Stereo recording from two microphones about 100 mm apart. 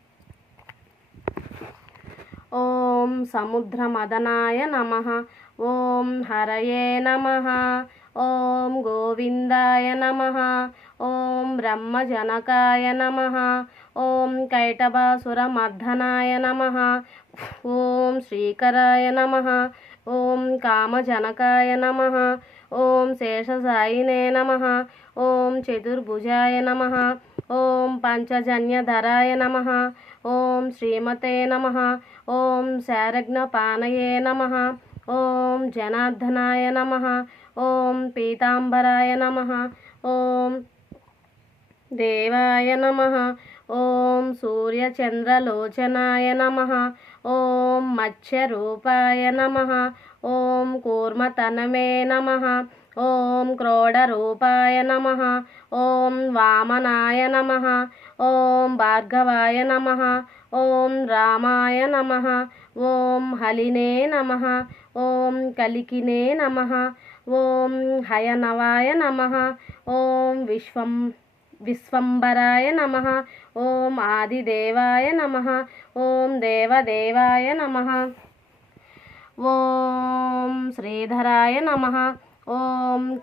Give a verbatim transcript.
ఓం సముద్రమదనాయ నమః. ఓం హరయే నమః. ఓం గోవిందాయ నమః. ఓం బ్రహ్మజనకాయ నమః. ఓం కైటభాసురమర్దనాయ నమః. ఓం శ్రీకరాయ నమః. ఓం కామజనకాయ నమః. ఓం శేషసాయినే నమః. ఓం చతుర్భుజాయ నమః. ఓం పంచజన్యధరాయ నమః. ఓం శ్రీమతే నమః. ఓం శారగ్నపానయే నమః. ఓం జనార్దనాయ నమః. ఓం పీతాంబరాయ నమః. ఓం దేవాయ నమః. ఓం సూర్యచంద్రలోచనాయ నమః. ఓం మత్స్యరూపాయ నమః. ఓం కూర్మతనమే నమః. ఓం క్రోడరూపాయ నమః. ఓం వామనాయ నమః. ఓం భార్గవాయ నమః. ఓం రామాయ నమః. ఓం హలినే నమః. ఓం కలికినే నమః. ఓం హయనవాయ నమః. ఓం విశ్వం విశ్వంబరాయ నమః. ఓం ఆదిదేవాయ నమః. ఓం దేవదేవాయ నమః. ఓం శ్రీధరాయ నమః. ఓం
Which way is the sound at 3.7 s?
10° left (ahead or behind).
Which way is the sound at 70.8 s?
5° left (ahead or behind).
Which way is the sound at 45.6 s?
5° left (ahead or behind).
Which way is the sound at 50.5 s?
50° left (ahead or behind).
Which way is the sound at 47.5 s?
5° left (ahead or behind).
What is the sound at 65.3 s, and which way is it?
Female singing, 5° left (ahead or behind).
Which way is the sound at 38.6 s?
15° left (ahead or behind).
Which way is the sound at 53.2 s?
5° left (ahead or behind).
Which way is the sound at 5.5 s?
30° left (ahead or behind).